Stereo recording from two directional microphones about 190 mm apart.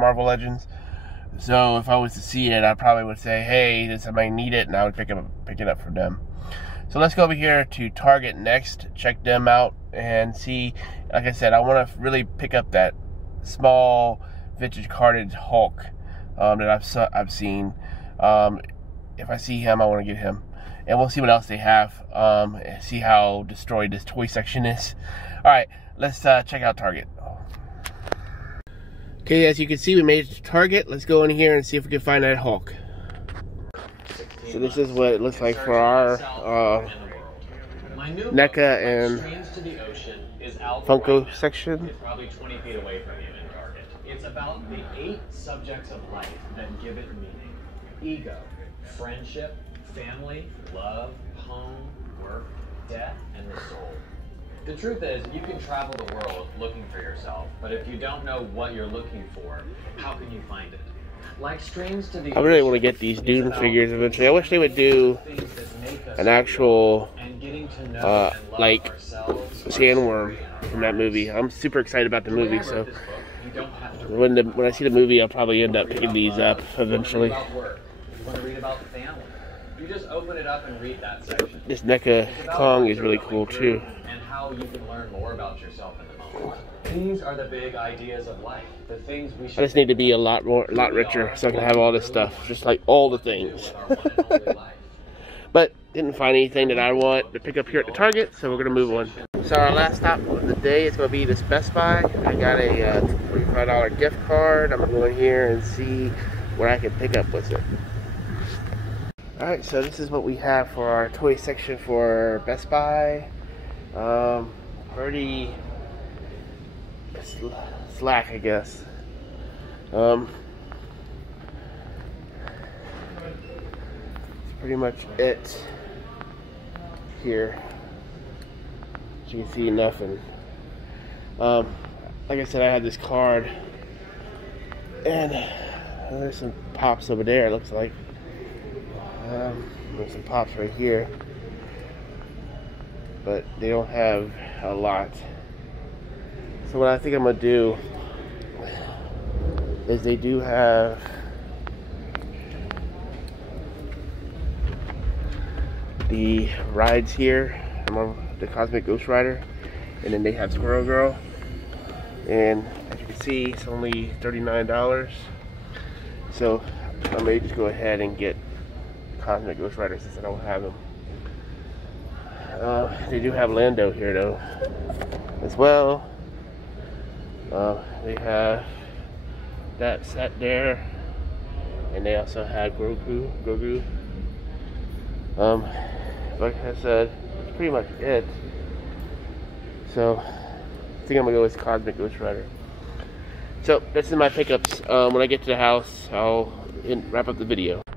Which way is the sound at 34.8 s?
10° left (ahead or behind).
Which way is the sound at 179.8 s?
Centre (ahead or behind).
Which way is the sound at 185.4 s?
15° left (ahead or behind).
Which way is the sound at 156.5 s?
10° left (ahead or behind).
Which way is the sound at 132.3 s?
30° left (ahead or behind).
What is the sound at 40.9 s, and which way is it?
Speech, 15° left (ahead or behind).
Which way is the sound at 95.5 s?
20° left (ahead or behind).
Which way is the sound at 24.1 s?
5° left (ahead or behind).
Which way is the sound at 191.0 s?
15° left (ahead or behind).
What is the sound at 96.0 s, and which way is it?
Speech, 5° left (ahead or behind).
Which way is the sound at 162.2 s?
10° left (ahead or behind).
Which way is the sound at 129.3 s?
25° left (ahead or behind).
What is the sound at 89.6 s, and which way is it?
Speech, 20° left (ahead or behind).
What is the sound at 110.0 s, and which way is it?
Speech, 20° left (ahead or behind).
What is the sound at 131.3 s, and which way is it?
Speech, 30° left (ahead or behind).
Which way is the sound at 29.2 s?
25° right (ahead or behind).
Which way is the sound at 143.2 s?
15° left (ahead or behind).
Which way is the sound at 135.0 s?
35° left (ahead or behind).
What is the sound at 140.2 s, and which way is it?
Speech, 20° left (ahead or behind).